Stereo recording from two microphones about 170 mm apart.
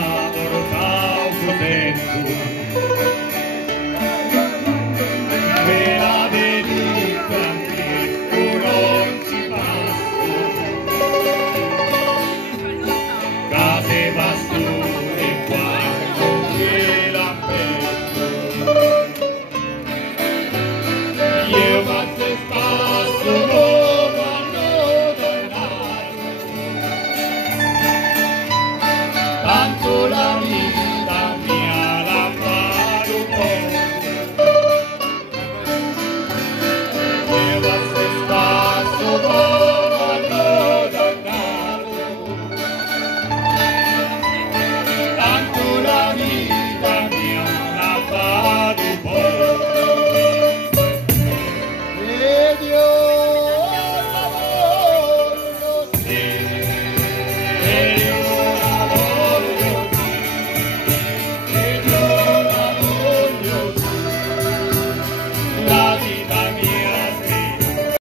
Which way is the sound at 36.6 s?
25° left (ahead or behind).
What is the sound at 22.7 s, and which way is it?
Music, 50° left (ahead or behind).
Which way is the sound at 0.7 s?
50° left (ahead or behind).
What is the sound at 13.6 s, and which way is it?
Music, 55° left (ahead or behind).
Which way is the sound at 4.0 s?
55° left (ahead or behind).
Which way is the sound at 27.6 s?
45° left (ahead or behind).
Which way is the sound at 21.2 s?
35° left (ahead or behind).